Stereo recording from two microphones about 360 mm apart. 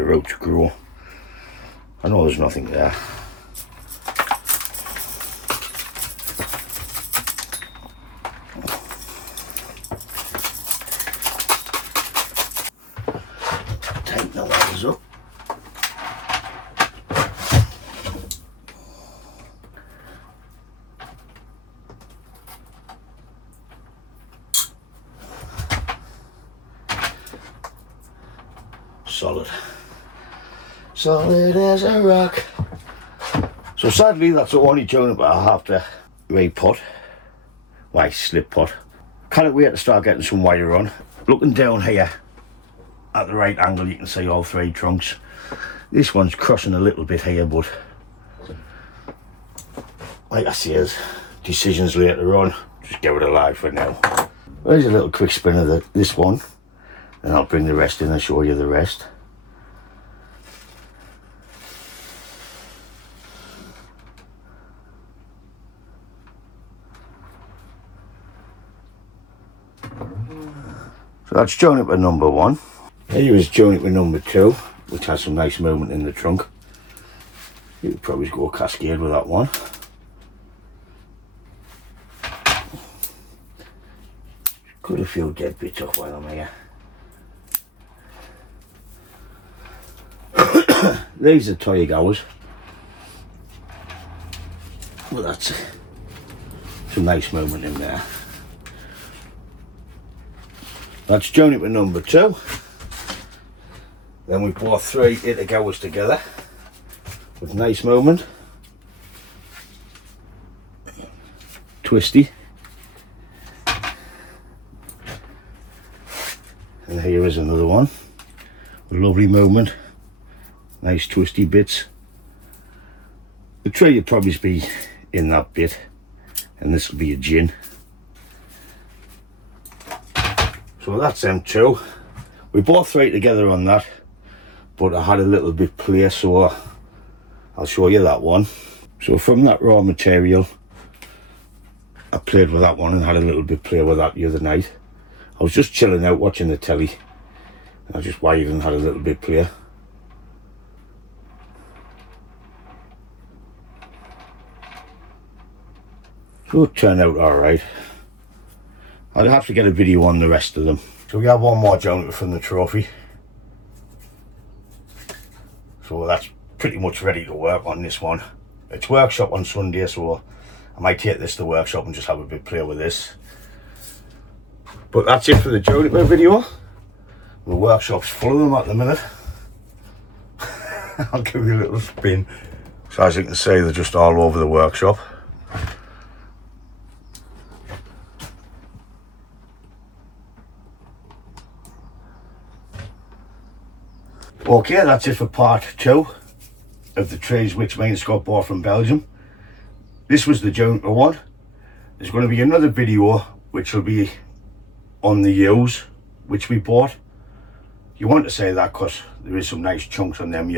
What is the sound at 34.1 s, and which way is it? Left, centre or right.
Speech, left.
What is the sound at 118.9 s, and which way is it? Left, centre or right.
Speech, right.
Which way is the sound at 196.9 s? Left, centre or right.
Centre.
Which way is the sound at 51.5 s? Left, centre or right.
Centre.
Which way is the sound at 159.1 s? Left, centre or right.
Right.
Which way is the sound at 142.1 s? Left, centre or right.
Right.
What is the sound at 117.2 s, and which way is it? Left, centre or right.
Speech, right.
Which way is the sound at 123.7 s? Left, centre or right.
Right.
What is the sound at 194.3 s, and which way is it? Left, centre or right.
Speech, centre.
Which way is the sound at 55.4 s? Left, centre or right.
Centre.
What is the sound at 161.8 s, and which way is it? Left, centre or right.
Speech, centre.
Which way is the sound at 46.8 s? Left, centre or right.
Left.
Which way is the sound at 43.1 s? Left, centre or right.
Left.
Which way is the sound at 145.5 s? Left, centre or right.
Centre.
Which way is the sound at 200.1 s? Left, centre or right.
Centre.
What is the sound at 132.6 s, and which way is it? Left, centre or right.
Speech, centre.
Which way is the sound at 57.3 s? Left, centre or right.
Left.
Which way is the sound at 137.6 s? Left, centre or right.
Centre.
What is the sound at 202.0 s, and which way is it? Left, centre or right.
Speech, centre.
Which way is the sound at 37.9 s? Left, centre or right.
Left.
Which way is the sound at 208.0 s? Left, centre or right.
Centre.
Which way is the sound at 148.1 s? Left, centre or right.
Right.